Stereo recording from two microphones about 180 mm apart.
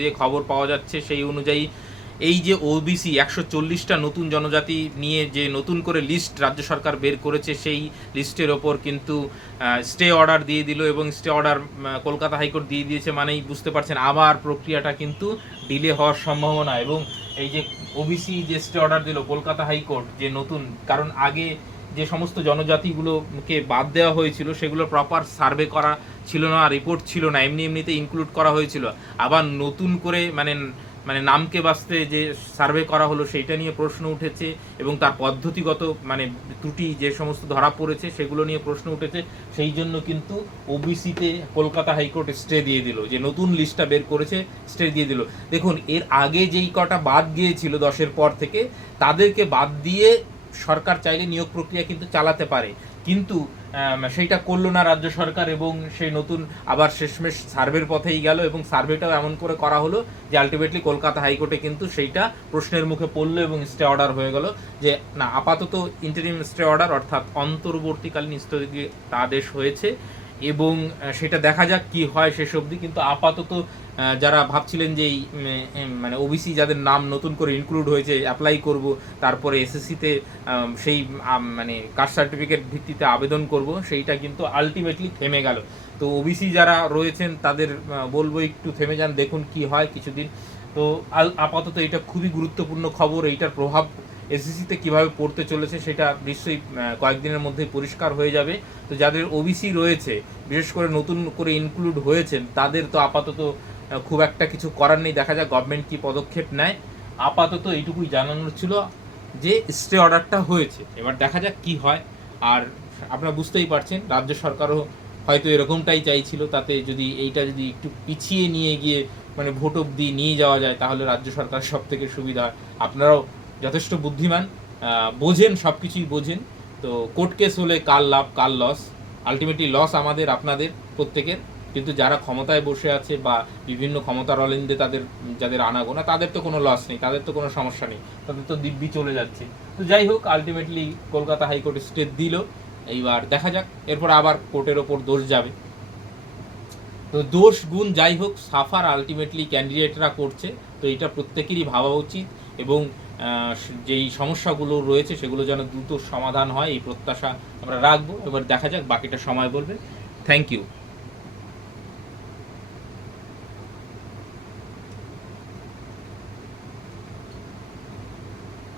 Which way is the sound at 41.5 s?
15° right (ahead or behind).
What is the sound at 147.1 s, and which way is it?
A man's voice, 25° right (ahead or behind).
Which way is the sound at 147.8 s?
30° right (ahead or behind).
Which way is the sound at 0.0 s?
5° right (ahead or behind).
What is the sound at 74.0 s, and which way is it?
Speech, 25° right (ahead or behind).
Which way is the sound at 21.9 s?
10° right (ahead or behind).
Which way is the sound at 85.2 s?
25° right (ahead or behind).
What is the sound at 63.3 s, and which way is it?
Speech, 10° right (ahead or behind).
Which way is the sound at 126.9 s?
30° right (ahead or behind).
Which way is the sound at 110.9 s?
35° right (ahead or behind).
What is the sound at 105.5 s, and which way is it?
Speech, 15° right (ahead or behind).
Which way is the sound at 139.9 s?
15° right (ahead or behind).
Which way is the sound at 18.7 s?
15° right (ahead or behind).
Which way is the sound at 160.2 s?
75° right (ahead or behind).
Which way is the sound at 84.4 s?
10° right (ahead or behind).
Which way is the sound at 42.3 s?
20° right (ahead or behind).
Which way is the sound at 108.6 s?
25° right (ahead or behind).